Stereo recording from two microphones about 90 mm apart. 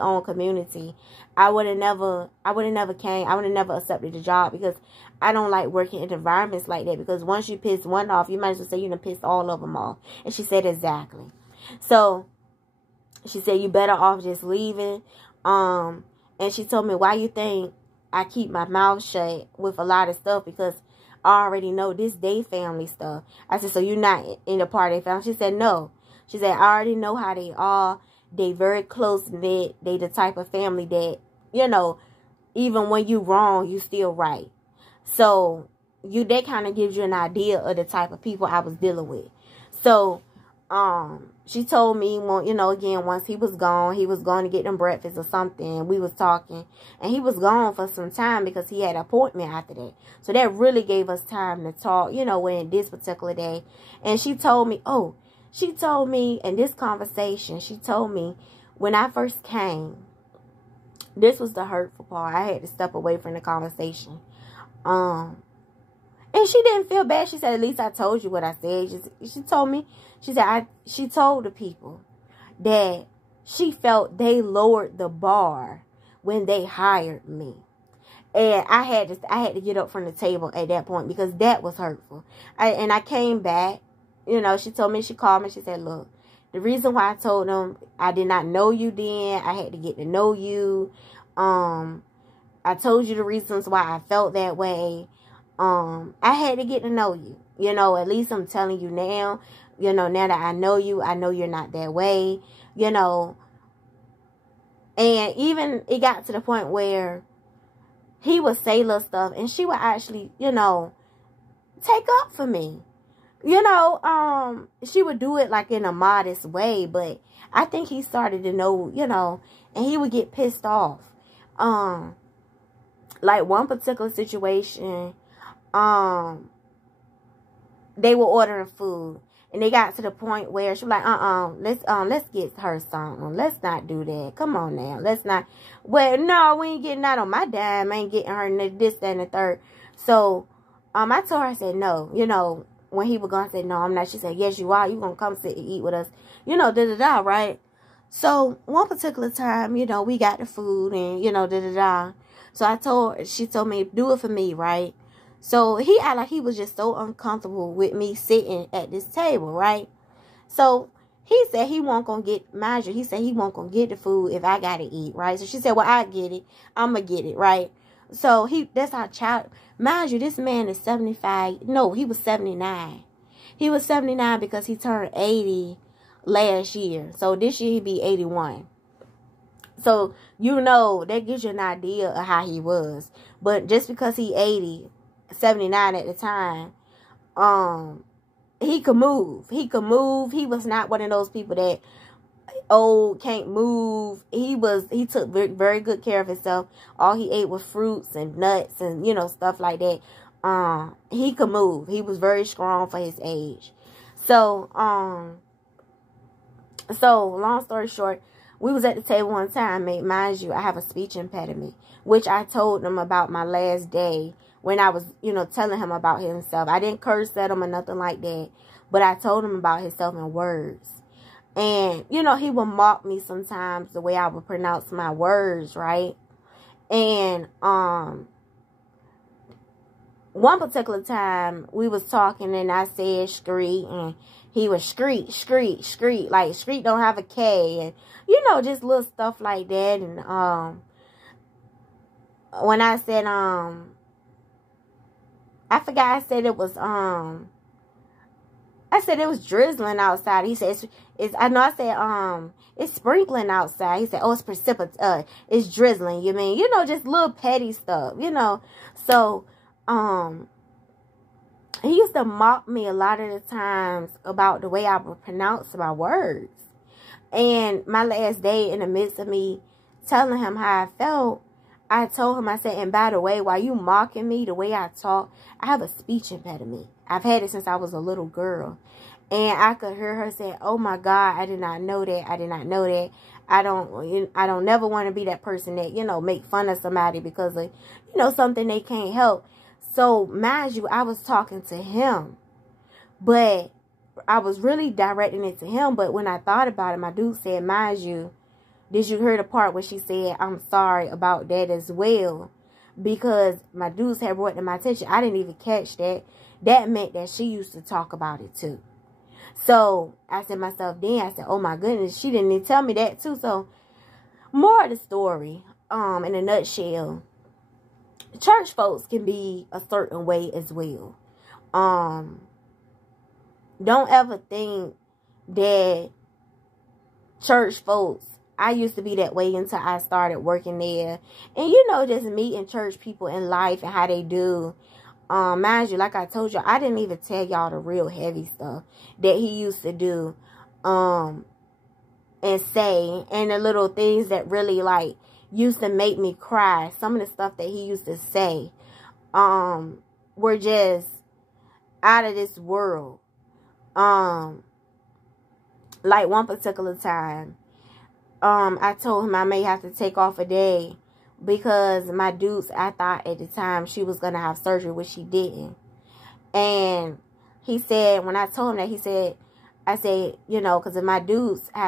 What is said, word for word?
own community, I would have never, I would have never came, I would have never accepted the job, because I don't like working in environments like that, because once you piss one off, you might as well say you done pissed all of them off. And she said, exactly. So, she said, you better off just leaving. Um, and she told me, why you think I keep my mouth shut with a lot of stuff? Because I already know this day family stuff. I said, so you're not in a part of their family? She said, no. She said, I already know how they are. They very close-knit. They the type of family that, you know, even when you wrong, you still right. So, you that kind of gives you an idea of the type of people I was dealing with. So, um, she told me, well, you know, again, once he was gone, he was going to get them breakfast or something. We was talking. And he was gone for some time because he had an appointment after that. So, that really gave us time to talk, you know, when this particular day. And she told me, oh, she told me in this conversation, she told me when I first came, this was the hurtful part. I had to step away from the conversation. Um, and she didn't feel bad. She said, at least I told you what I said. She, she told me, she said, I, she told the people that she felt they lowered the bar when they hired me. And I had to, I had to get up from the table at that point, because that was hurtful. I, and I came back. You know, she told me, she called me, she said, look, the reason why I told them I did not know you then, I had to get to know you. Um, I told you the reasons why I felt that way. Um, I had to get to know you. You know, at least I'm telling you now, you know, now that I know you, I know you're not that way, you know. And even it got to the point where he would say little stuff and she would actually, you know, take up for me. You know, um, she would do it like in a modest way, but I think he started to know, you know, and he would get pissed off. Um, like one particular situation, um, they were ordering food and they got to the point where she was like, uh-uh, let's, um, let's get her something. Let's not do that. Come on now. Let's not. Well, no, we ain't getting that on my dime. I ain't getting her this, that, and the third. So, um, I told her, I said, no, you know, when he was going to say, no, I'm not. She said, yes, you are. You're going to come sit and eat with us. You know, da-da-da, right? So, one particular time, you know, we got the food and, you know, da-da-da. So, I told her, she told me, do it for me, right? So, he acted like he was just so uncomfortable with me sitting at this table, right? So, he said he wasn't going to get, mind you, he said he wasn't going to get the food if I got to eat, right? So, she said, well, I get it. I'm going to get it, right? So, he, that's our child. Mind you, this man is seventy-five. No, he was seventy-nine. He was seventy-nine because he turned eighty last year. So, this year he'd be eighty-one. So, you know, that gives you an idea of how he was. But just because he eighty, seventy-nine at the time, um, he could move. He could move. He was not one of those people that old, can't move. He was, he took very, very good care of himself. All he ate was fruits and nuts and, you know, stuff like that. Um, he could move. He was very strong for his age. So, um, So, long story short, we was at the table one time. Mind you, I have a speech impediment, which I told him about my last day when I was, you know, telling him about himself. I didn't curse at him or nothing like that, but I told him about himself in words. And, you know, he would mock me sometimes the way I would pronounce my words, right? And, um... one particular time, we was talking and I said screet, and he was screet, screet, screet. Like, screet don't have a K, and, you know, just little stuff like that. And, um, when I said, um, I forgot I said it was, um, I said it was drizzling outside. He said, it's, it's I know I said, um, it's sprinkling outside. He said, oh, it's precipit, uh, it's drizzling. You mean, you know, just little petty stuff, you know. So, Um, he used to mock me a lot of the times about the way I would pronounce my words. And my last day, in the midst of me telling him how I felt, I told him, I said, and by the way, while you mocking me the way I talk, I have a speech impediment. I've had it since I was a little girl. And I could hear her say, oh my God, I did not know that. I did not know that. I don't, I don't never want to be that person that, you know, make fun of somebody because of, you know, something they can't help. So, mind you, I was talking to him, but I was really directing it to him. But when I thought about it, my dude said, mind you, did you hear the part where she said, I'm sorry about that as well? Because my dudes had brought to my attention. I didn't even catch that. That meant that she used to talk about it too. So, I said to myself then, I said, oh my goodness, she didn't even tell me that too. So, more of the story, um, in a nutshell. Church folks can be a certain way as well. Um, don't ever think that church folks, I used to be that way until I started working there. And, you know, just meeting church people in life and how they do. Um, mind you, like I told you, I didn't even tell y'all the real heavy stuff that he used to do um, and say. And the little things that really, like, used to make me cry. Some of the stuff that he used to say um, were just out of this world. Um, like one particular time, um, I told him I may have to take off a day because my dudes, I thought at the time she was going to have surgery, which she didn't. And he said, when I told him that, he said, I said, you know, because if my dudes have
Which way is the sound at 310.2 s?
20° left (ahead or behind).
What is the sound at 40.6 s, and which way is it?
A woman's voice, 20° left (ahead or behind).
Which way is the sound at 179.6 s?
15° left (ahead or behind).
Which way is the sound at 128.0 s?
20° left (ahead or behind).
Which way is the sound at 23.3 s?
15° left (ahead or behind).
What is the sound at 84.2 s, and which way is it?
A woman's voice, 15° left (ahead or behind).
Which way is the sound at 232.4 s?
15° left (ahead or behind).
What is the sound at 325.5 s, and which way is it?
A woman's voice, 15° left (ahead or behind).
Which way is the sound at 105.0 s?
10° left (ahead or behind).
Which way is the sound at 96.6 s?
15° left (ahead or behind).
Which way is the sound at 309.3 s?
20° left (ahead or behind).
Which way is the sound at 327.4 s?
15° left (ahead or behind).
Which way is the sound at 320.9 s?
15° left (ahead or behind).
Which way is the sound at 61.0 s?
20° left (ahead or behind).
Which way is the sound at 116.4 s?
15° left (ahead or behind).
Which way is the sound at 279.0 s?
25° left (ahead or behind).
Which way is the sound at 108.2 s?
20° left (ahead or behind).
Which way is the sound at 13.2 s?
20° left (ahead or behind).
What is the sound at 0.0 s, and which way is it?
Speech, 20° left (ahead or behind).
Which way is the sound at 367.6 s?
15° left (ahead or behind).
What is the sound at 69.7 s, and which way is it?
A woman's voice, 20° left (ahead or behind).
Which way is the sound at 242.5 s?
10° left (ahead or behind).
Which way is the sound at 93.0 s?
15° left (ahead or behind).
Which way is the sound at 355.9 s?
15° left (ahead or behind).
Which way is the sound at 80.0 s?
5° left (ahead or behind).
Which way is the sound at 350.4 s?
15° left (ahead or behind).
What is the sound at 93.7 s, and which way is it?
A woman's voice, 5° left (ahead or behind).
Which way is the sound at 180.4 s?
15° left (ahead or behind).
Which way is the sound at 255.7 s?
15° left (ahead or behind).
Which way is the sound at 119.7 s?
5° left (ahead or behind).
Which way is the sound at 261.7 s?
20° left (ahead or behind).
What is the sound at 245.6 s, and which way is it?
Speech, 10° left (ahead or behind).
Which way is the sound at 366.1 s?
15° left (ahead or behind).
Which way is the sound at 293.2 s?
20° left (ahead or behind).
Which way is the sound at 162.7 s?
5° left (ahead or behind).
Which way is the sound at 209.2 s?
20° left (ahead or behind).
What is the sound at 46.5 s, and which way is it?
A woman's voice, 15° left (ahead or behind).